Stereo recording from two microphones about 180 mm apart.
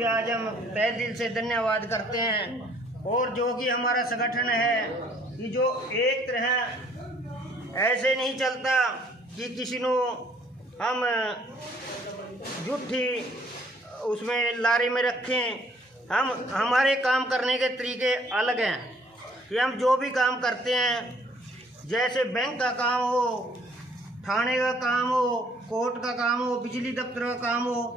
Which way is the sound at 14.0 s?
5° left (ahead or behind).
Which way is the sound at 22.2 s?
5° left (ahead or behind).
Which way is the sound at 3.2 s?
50° left (ahead or behind).